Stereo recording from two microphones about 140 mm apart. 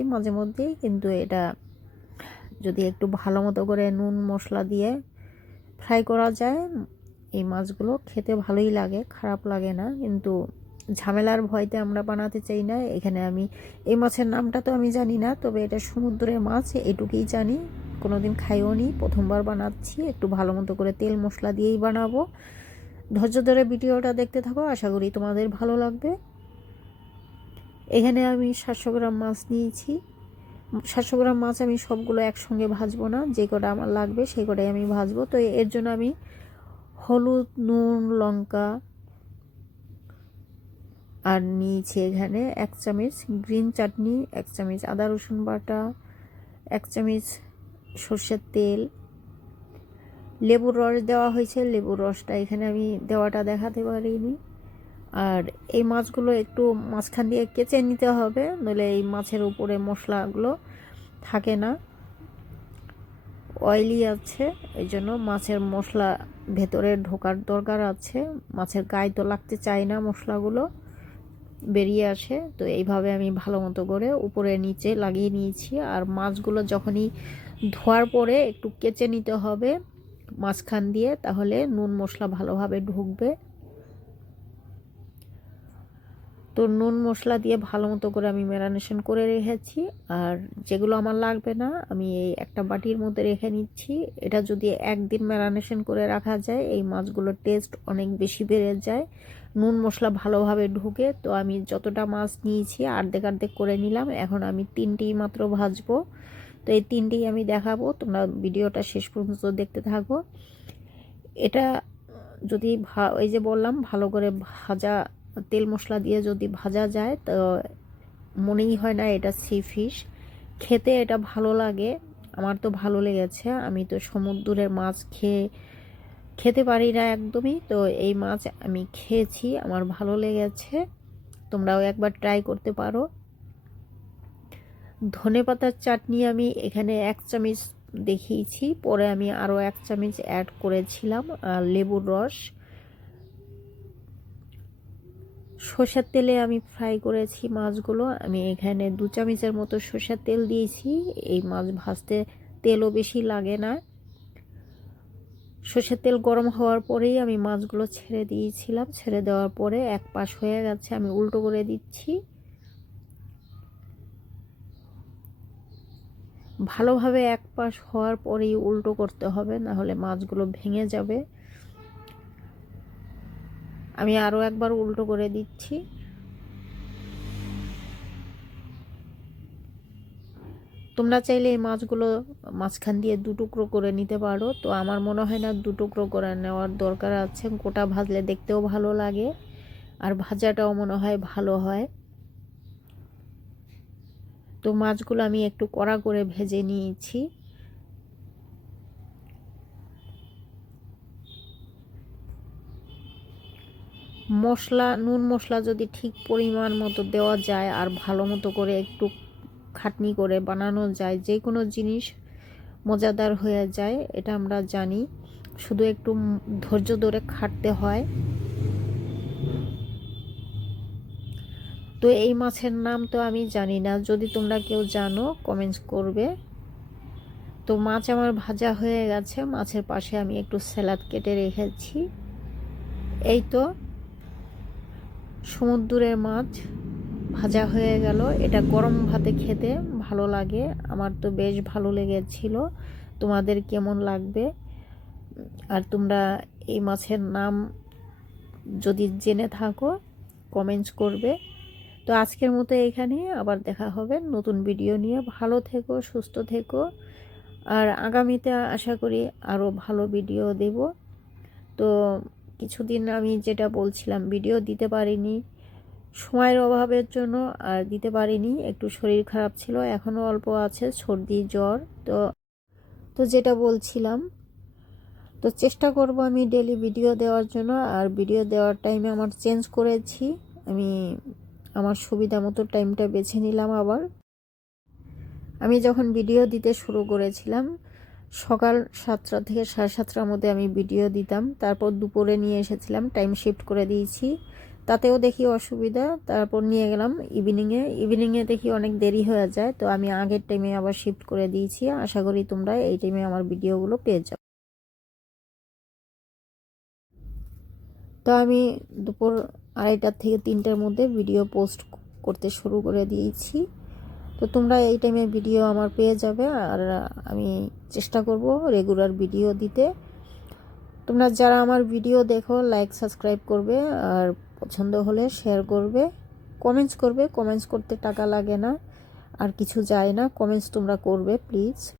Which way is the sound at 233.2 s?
5° left (ahead or behind).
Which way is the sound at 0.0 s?
20° left (ahead or behind).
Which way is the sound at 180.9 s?
5° left (ahead or behind).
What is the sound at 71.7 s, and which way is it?
Speech, 10° left (ahead or behind).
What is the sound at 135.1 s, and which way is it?
Speech, 10° left (ahead or behind).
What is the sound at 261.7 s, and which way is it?
Speech, 10° left (ahead or behind).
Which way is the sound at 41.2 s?
15° left (ahead or behind).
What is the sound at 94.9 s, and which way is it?
Speech, 10° left (ahead or behind).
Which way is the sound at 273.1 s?
20° left (ahead or behind).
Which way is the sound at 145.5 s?
10° left (ahead or behind).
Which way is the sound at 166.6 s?
10° left (ahead or behind).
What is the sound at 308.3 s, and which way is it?
Speech, 20° left (ahead or behind).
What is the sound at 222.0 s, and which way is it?
Speech, 5° left (ahead or behind).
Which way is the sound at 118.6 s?
10° left (ahead or behind).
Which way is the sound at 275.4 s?
20° left (ahead or behind).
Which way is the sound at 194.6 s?
Centre (ahead or behind).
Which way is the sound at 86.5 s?
5° left (ahead or behind).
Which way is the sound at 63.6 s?
15° left (ahead or behind).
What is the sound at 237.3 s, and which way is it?
A woman's voice, centre (ahead or behind).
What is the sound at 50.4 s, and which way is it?
Speech, 15° left (ahead or behind).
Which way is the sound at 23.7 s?
20° left (ahead or behind).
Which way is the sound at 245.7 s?
15° left (ahead or behind).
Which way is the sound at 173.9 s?
5° left (ahead or behind).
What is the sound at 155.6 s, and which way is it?
A woman's voice, 10° left (ahead or behind).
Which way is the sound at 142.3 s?
10° left (ahead or behind).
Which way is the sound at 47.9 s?
15° left (ahead or behind).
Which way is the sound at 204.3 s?
5° left (ahead or behind).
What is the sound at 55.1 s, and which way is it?
Speech, 15° left (ahead or behind).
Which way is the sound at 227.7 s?
5° left (ahead or behind).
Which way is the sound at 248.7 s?
10° left (ahead or behind).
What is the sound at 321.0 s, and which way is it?
Speech, 20° left (ahead or behind).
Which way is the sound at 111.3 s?
15° left (ahead or behind).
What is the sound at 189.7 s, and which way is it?
A woman's voice, 5° left (ahead or behind).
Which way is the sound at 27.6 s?
15° left (ahead or behind).